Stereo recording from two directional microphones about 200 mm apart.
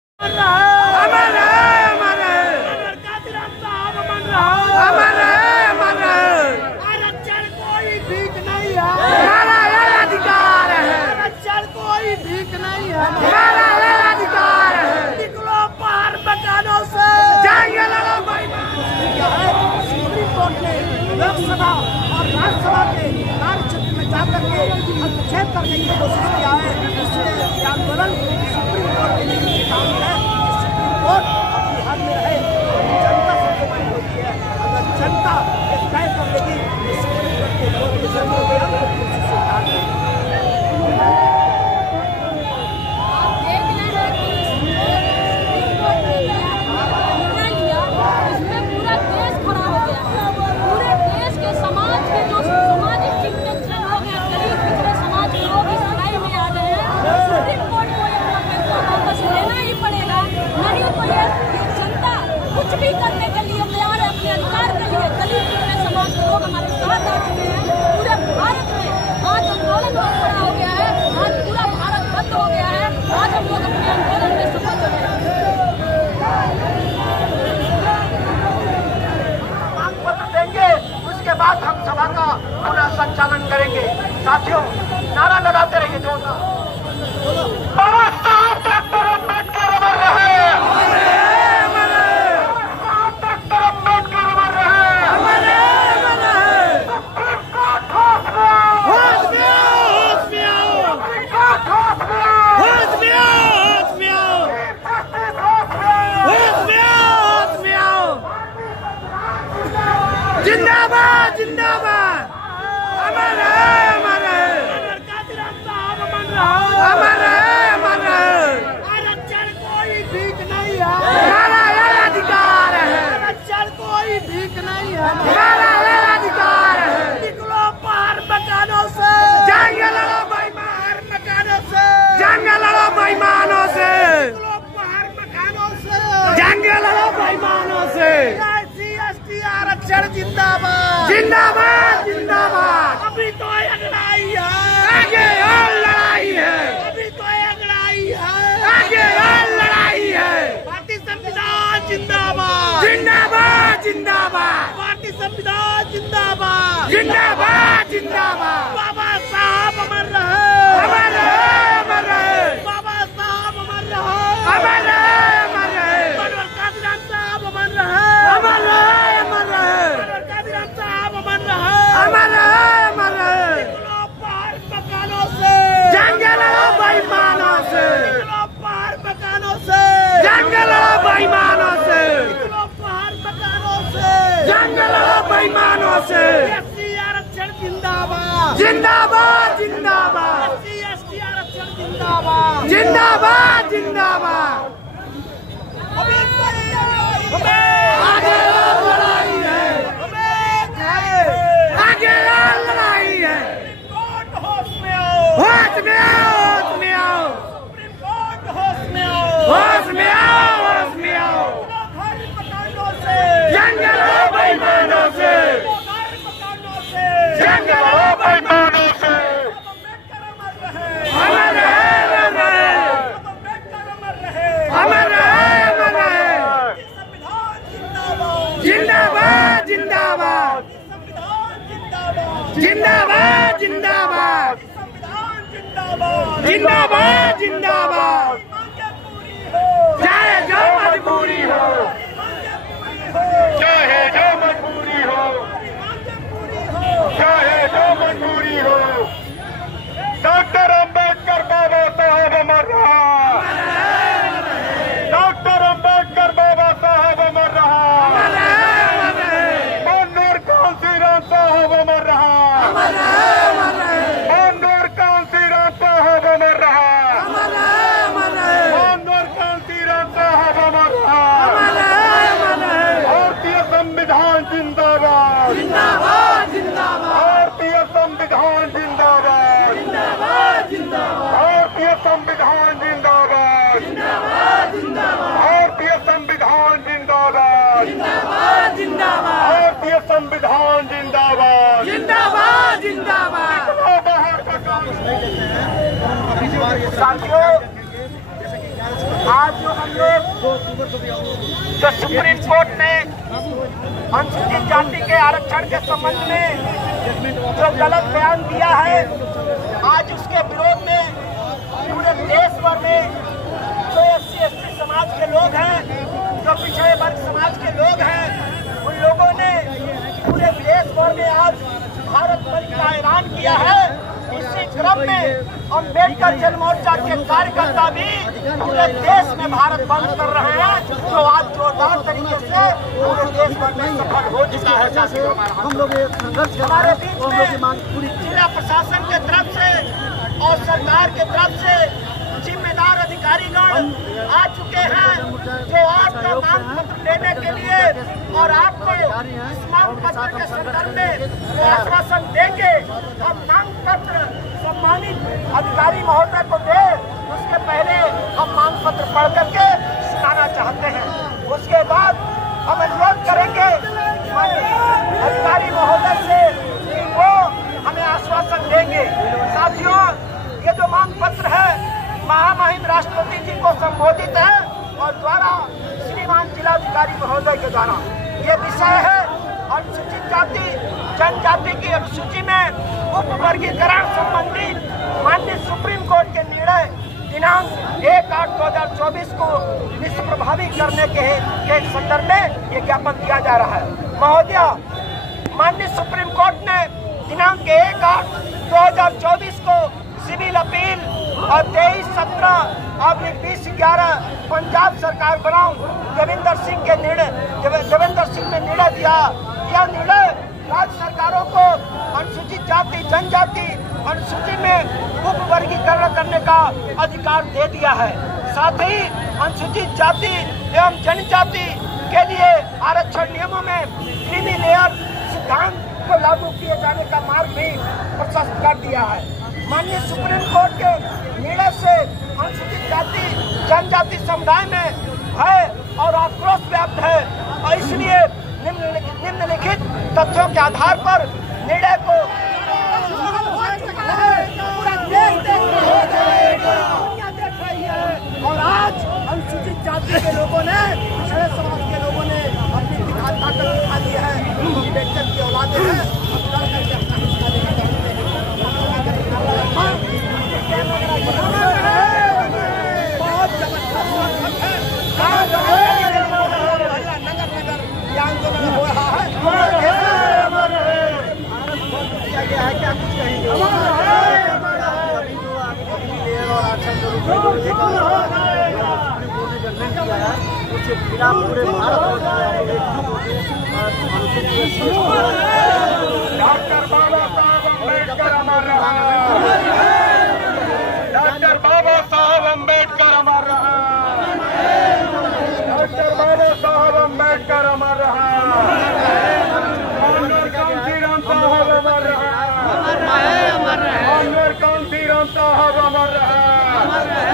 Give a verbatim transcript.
लोकसभा और राज्यसभा के कार्य क्षेत्र में जाकर के हस्तक्षेप करने की कोशिश किया है। इसलिए आंदोलन सुप्रीम कोर्ट के लिए चेतावनी है कि सुप्रीम कोर्ट अपनी हद में रहे। जनता सबसे बड़ी होती है, अगर जनता एक तय कर लेगी तो सुप्रीम कोर्ट के कोशिश कुछ भी करने के लिए तैयार है, अपने अधिकार के लिए। दलित पिछड़े समाज के लोग हमारे साथ आ चुके हैं। पूरे भारत में आज आंदोलन खड़ा हो गया है, आज पूरा भारत बंद हो गया है। आज हम लोग अपने आंदोलन में सफल हुए हैं। मांग पत्र देंगे, उसके बाद हम सभा का पुनः संचालन करेंगे। साथियों, नारा लगाते रहिए जोरदार। जिंदाबाद जिंदाबाद, अमर है अमर है, अमर है अमर है। आरक्षण कोई भीख नहीं है, हमारा यह अधिकार है। आरक्षण कोई भीख नहीं है, हमारा यह अधिकार है। निकलो बाहर मकानों से, जाएंगे लड़ो बेईमान मकानों से, जाएंगे लड़ो बेईमानों से। निकलो बाहर मकानों से, जाएंगे लड़ो बेईमानों से। आरक्षण जिंदाबाद जिंदाबाद जिंदाबाद। अभी तो एक लड़ाई है, आगे और लड़ाई है। अभी तो एक लड़ाई है, आगे और लड़ाई है। भारतीय संविधान जिंदाबाद जिंदाबाद जिंदाबाद। भारतीय संविधान जिंदाबाद जिंदाबाद जिंदाबाद। बाबा साहब अमर रहे, अमर रहे अमर रहे। बाबा साहब अमर रहे, अमर रहे अमर रहे। मनोहर काशीराम साहब अमर रहे, अमर रहे अमर रहे। अमर रहे अमर रहे। निकलो बाहर मकानों से, जाएंगे लड़ो बेईमानों से। निकलो बाहर मकानों से, जाएंगे लड़ो बेईमानों से। निकलो बाहर मकानों से, जाएंगे लड़ो बेईमानों से। एससी आरक्षण जिंदाबाद जिंदाबाद जिंदाबाद। एससी एसटी आरक्षण जिंदाबाद जिंदाबाद जिंदाबाद। आगे और लड़ाई है, आगे और लड़ाई है। होश में आओ, होश में आओ, होश में आओ। सुप्रीम कोर्ट होश में आओ, होश में आओ, होश में आओ। घर मकानों से, जाएंगे लड़ो बेईमानों से। घर मकानों से, जाएंगे लड़ो बेईमानों से। अमर रहे अमर रहे, अमर रहे अमर रहे। जिंदाबाद जिंदाबाद जिंदाबाद जिंदाबाद जिंदाबाद जिंदाबाद। चाहे जो मजबूरी हो, चाहे जो मजबूरी हो, चाहे जो मजबूरी हो। डॉक्टर अम्बेडकर बाबा साहब अमर रहा, डॉक्टर अम्बेडकर बाबा साहब अमर रहा। मनोहर काशीराम साहब अमर रहा, मनोहर काशीराम साहब अमर रहा। तिरंगा हमारा भारतीय संविधान जिंदाबाद जिंदाबाद जिंदाबाद भारतीय संविधान जिंदाबाद जिंदाबाद जिंदाबाद भारतीय संविधान जिंदाबाद जिंदाबाद जिंदाबाद भारतीय संविधान जिंदाबाद जिंदाबाद जिंदाबाद भारतीय संविधान जिंदाबाद जिंदाबाद जिंदाबाद। साथियों, आज जो हम लोग जो सुप्रीम कोर्ट ने अनुसूचित जाति के आरक्षण के संबंध में जो गलत बयान दिया है, आज उसके विरोध में पूरे देश भर में जो एस सी एस टी समाज के लोग हैं, जो पिछड़े वर्ग समाज के लोग हैं, उन लोगों ने पूरे देश भर में आज भारत बंद का ऐलान किया है। इसी क्रम में अम्बेडकर जन मोर्चा के कार्यकर्ता भी पूरे देश में भारत बंद कर रहे हैं, जो आज जोरदार तरीके से पूरे देश भर में सफल हो चुका है। हम लोग हमारे बीच में जिला प्रशासन के तरफ से और सरकार के तरफ से जिम्मेदार अधिकारीगण आ चुके हैं, जो आपका मांग पत्र लेने के लिए और आपको इस मांग पत्र के संदर्भ में आश्वासन देंगे। हम मांग पत्र सम्मानित अधिकारी महोदय को दे, उसके पहले हम मांग पत्र पढ़ करके सुनाना चाहते हैं। उसके बाद हम अनुरोध करेंगे अधिकारी महोदय से कि वो हमें आश्वासन देंगे। साथियों, ये जो मांग पत्र है महामहिम राष्ट्रपति जी को संबोधित है और द्वारा श्रीमान जिलाधिकारी महोदय के द्वारा ये विषय है अनुसूचित जाति जनजाति की अनुसूची में उप वर्गीकरण संबंधी माननीय सुप्रीम कोर्ट के निर्णय दिनांक एक आठ दो हजार चौबीस को निष्प्रभावी करने के, के संदर्भ में ये ज्ञापन दिया जा रहा है। महोदया, माननीय सुप्रीम कोर्ट ने दिनांक एक आठ दो हजार चौबीस को सिविल अपील और तेईस सत्रह और बीस ग्यारह पंजाब सरकार बनाम देवेंद्र सिंह के निर्णय देवेंद्र सिंह ने निर्णय दिया। यह निर्णय राज्य सरकारों को अनुसूचित जाति जनजाति अनुसूची में उप वर्गीकरण करने का अधिकार दे दिया है। साथ ही अनुसूचित जाति एवं जनजाति के लिए आरक्षण नियमों में क्रीमी लेयर सिद्धांत को लागू किए जाने का मार्ग भी प्रशस्त कर दिया है। माननीय सुप्रीम कोर्ट के निर्णय से अनुसूचित जाति जनजाति समुदाय में भय और आक्रोश व्याप्त है और इसलिए निम्नलिखित तथ्यों के आधार पर निर्णय को पूरा देश देख रही है और आज अनुसूचित जाति के लोगों ने पिछड़े समाज के लोगों ने अपनी ताकत दिखा दी है। अम्बेडकर की औलादे हैं, बहुत जबरदस्त है। नगर नगर ये आंदोलन हो रहा है, किया गया है। क्या कुछ कहेंगे? उसके खिलाफ पूरे भारत डॉक्टर बाबा साहब अम्बेडकर अमर रहा, डॉक्टर बाबा साहब अम्बेडकर अमर रहा, डॉक्टर बाबा साहब अम्बेडकर अमर रहा, कानून कांतीराम साहब अमर रहा, कानून कांतीराम साहब अमर रहा।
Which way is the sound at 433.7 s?
15° right (ahead or behind).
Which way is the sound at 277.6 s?
50° left (ahead or behind).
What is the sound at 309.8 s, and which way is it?
Vehicle, 20° left (ahead or behind).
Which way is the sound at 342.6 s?
40° right (ahead or behind).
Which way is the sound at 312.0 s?
25° left (ahead or behind).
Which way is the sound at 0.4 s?
Centre (ahead or behind).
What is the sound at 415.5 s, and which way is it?
A man's voice, 10° right (ahead or behind).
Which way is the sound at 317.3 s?
50° left (ahead or behind).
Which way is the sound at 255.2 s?
40° left (ahead or behind).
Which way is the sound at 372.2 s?
10° right (ahead or behind).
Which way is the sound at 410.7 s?
15° right (ahead or behind).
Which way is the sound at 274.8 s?
45° left (ahead or behind).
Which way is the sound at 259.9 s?
50° left (ahead or behind).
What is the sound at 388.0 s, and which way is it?
A man's voice, centre (ahead or behind).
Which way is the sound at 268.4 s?
15° left (ahead or behind).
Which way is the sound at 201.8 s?
10° right (ahead or behind).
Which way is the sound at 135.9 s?
20° right (ahead or behind).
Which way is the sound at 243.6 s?
45° left (ahead or behind).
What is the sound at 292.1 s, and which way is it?
Battle cry, 5° left (ahead or behind).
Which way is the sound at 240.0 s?
15° right (ahead or behind).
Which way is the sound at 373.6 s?
15° right (ahead or behind).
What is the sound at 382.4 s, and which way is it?
Vehicle, 5° right (ahead or behind).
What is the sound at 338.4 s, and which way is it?
Speech, 40° right (ahead or behind).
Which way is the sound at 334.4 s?
35° right (ahead or behind).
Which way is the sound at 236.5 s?
10° right (ahead or behind).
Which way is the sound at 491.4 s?
35° right (ahead or behind).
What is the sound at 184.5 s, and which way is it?
Battle cry, 15° left (ahead or behind).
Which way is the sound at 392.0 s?
10° right (ahead or behind).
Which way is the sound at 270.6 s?
50° left (ahead or behind).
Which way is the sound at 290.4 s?
45° left (ahead or behind).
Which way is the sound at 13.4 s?
5° left (ahead or behind).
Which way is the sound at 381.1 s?
10° right (ahead or behind).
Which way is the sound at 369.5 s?
10° right (ahead or behind).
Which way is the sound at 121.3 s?
5° left (ahead or behind).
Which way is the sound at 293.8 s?
45° left (ahead or behind).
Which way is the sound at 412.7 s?
15° right (ahead or behind).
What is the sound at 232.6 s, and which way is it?
Speech, 20° right (ahead or behind).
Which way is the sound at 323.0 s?
30° left (ahead or behind).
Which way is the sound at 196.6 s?
20° left (ahead or behind).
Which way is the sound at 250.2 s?
40° left (ahead or behind).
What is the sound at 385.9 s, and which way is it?
Vehicle, 15° right (ahead or behind).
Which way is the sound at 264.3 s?
55° left (ahead or behind).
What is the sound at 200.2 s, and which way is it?
Vehicle, centre (ahead or behind).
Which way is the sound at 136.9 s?
20° right (ahead or behind).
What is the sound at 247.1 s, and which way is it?
Speech, 45° left (ahead or behind).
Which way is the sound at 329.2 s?
5° right (ahead or behind).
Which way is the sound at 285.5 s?
55° left (ahead or behind).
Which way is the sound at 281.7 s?
55° left (ahead or behind).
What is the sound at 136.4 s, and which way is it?
Chatter, 5° right (ahead or behind).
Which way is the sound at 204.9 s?
15° right (ahead or behind).